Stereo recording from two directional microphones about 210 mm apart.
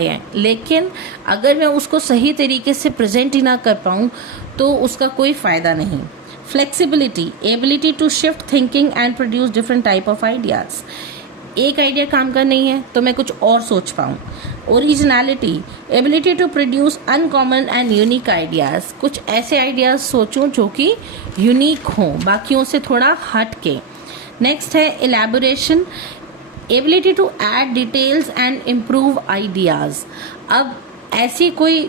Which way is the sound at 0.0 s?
50° right (ahead or behind).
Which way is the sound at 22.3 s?
50° right (ahead or behind).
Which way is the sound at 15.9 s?
55° right (ahead or behind).